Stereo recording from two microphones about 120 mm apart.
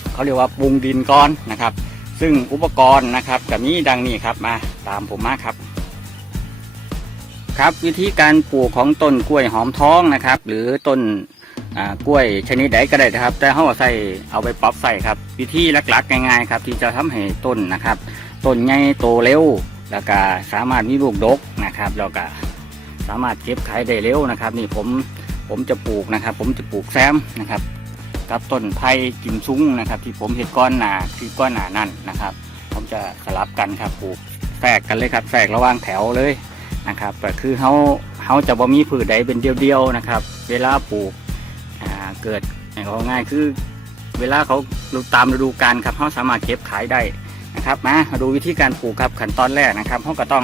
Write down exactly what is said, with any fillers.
เขาเรียกว่าปรุงดินก่อนนะครับซึ่งอุปกรณ์นะครับกับนี้ดังนี้ครับมาตามผมมาครับครับวิธีการปลูกของต้นกล้วยหอมท้องนะครับหรือต้นกล้วยชนิดใดก็ได้นะครับแต่เขาใส่เอาไปปรับใส่ครับวิธีหลักๆง่ายๆครับที่จะทำให้ต้นนะครับต้นใหญ่โตเร็วแล้วก็สามารถมีลูกดกนะครับแล้วก็สามารถเก็บขายได้เร็วนะครับนี่ผมผมจะปลูกนะครับผมจะปลูกแซมนะครับกับต้นไผ่กิมซุ้งนะครับที่ผมเห็ดก้อนหนาคือก้อนหนานั่นนะครับผมจะสลับกันครับปลูกแฝกกันเลยครับแฝกระหว่างแถวเลยนะครับก็คือเขาเขาจะบ่มีผืนใดเป็นเดียวๆนะครับเวลาปลูกเกิดเขาง่ายคือเวลาเขาตามฤดูกาลครับเขาสามารถเก็บขายได้นะครับมาดูวิธีการปลูกครับขั้นตอนแรกนะครับเขาก็ต้อง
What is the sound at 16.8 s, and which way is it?
Speech, 15° right (ahead or behind).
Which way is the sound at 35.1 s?
15° right (ahead or behind).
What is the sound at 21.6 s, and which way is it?
Speech, 20° right (ahead or behind).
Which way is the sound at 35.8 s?
5° right (ahead or behind).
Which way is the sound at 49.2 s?
Centre (ahead or behind).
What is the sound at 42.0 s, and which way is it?
Music, 20° right (ahead or behind).